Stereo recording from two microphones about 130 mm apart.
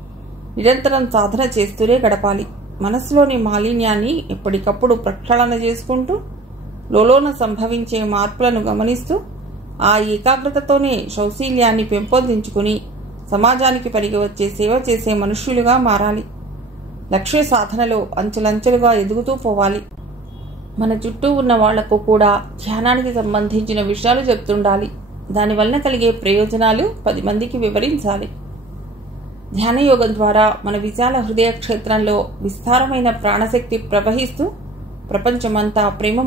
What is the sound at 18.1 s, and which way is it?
A woman's voice, 55° right (ahead or behind).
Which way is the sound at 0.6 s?
55° right (ahead or behind).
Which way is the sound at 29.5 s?
50° right (ahead or behind).